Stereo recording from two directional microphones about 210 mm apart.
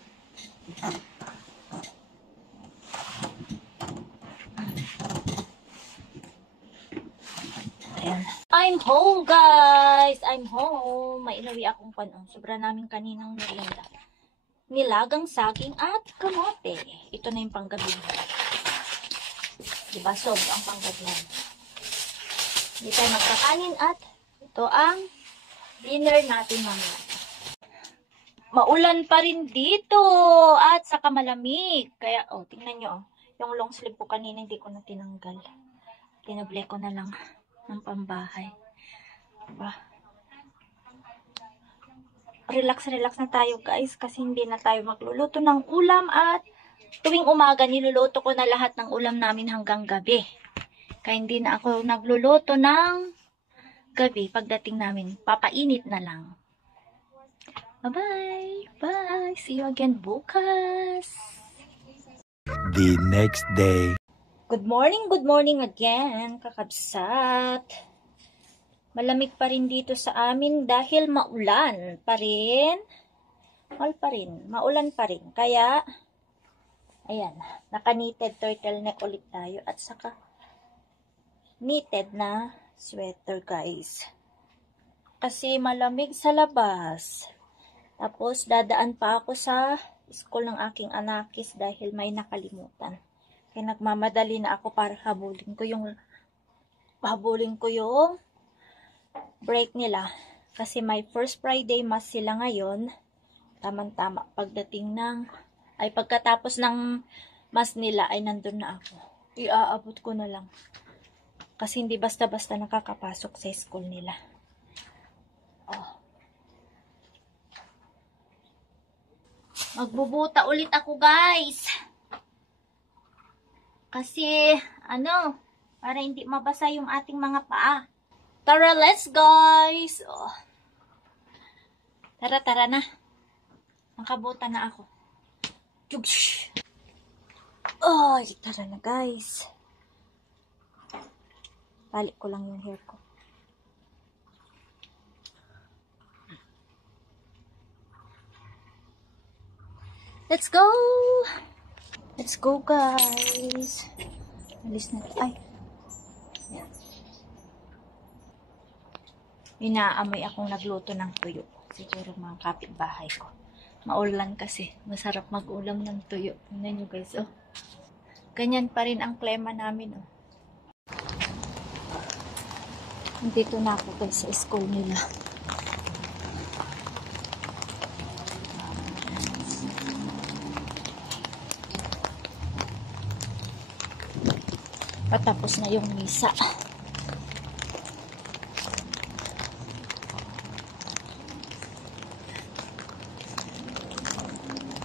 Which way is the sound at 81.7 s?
10° left (ahead or behind).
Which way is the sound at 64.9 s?
10° left (ahead or behind).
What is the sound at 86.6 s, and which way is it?
A woman's voice, 15° left (ahead or behind).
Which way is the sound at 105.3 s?
15° left (ahead or behind).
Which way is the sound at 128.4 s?
20° left (ahead or behind).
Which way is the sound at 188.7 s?
50° left (ahead or behind).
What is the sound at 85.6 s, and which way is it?
A woman's voice, 15° left (ahead or behind).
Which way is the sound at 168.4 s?
5° left (ahead or behind).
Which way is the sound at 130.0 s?
15° left (ahead or behind).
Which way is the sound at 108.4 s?
10° left (ahead or behind).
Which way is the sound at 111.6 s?
15° left (ahead or behind).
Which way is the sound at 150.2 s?
15° left (ahead or behind).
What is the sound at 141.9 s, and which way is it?
A woman's voice, 15° left (ahead or behind).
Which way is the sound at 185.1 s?
30° left (ahead or behind).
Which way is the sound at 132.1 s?
20° left (ahead or behind).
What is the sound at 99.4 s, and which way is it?
A woman's voice, 15° left (ahead or behind).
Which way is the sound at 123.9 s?
5° right (ahead or behind).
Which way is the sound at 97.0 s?
15° left (ahead or behind).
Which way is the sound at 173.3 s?
15° left (ahead or behind).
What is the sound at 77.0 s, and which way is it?
A woman's voice, 15° left (ahead or behind).